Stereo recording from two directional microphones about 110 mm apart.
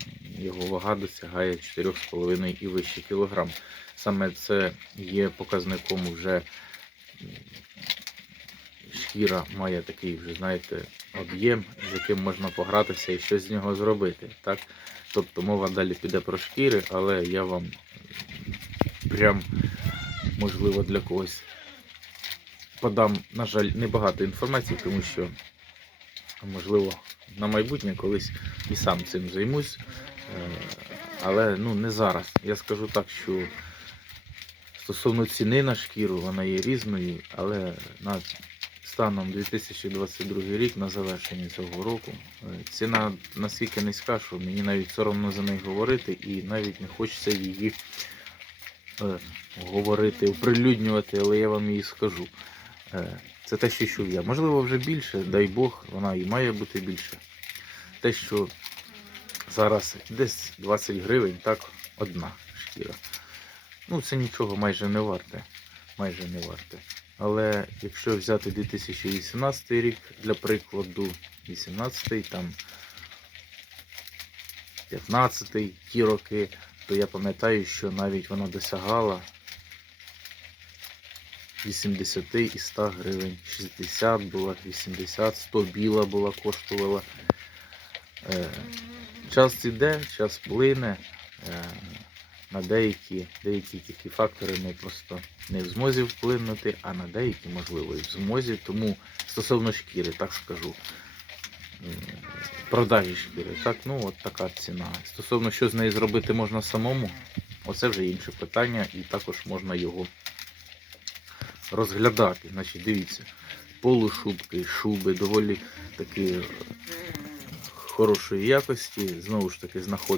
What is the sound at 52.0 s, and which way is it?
Speech, 45° right (ahead or behind).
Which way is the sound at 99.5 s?
30° right (ahead or behind).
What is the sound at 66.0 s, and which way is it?
Speech, 10° left (ahead or behind).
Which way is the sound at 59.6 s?
35° right (ahead or behind).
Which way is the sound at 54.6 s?
30° right (ahead or behind).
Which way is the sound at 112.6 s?
45° right (ahead or behind).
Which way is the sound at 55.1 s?
10° right (ahead or behind).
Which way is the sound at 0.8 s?
10° right (ahead or behind).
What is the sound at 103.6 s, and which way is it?
Speech, 15° right (ahead or behind).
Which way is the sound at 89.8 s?
20° right (ahead or behind).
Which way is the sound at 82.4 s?
30° right (ahead or behind).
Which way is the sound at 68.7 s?
40° right (ahead or behind).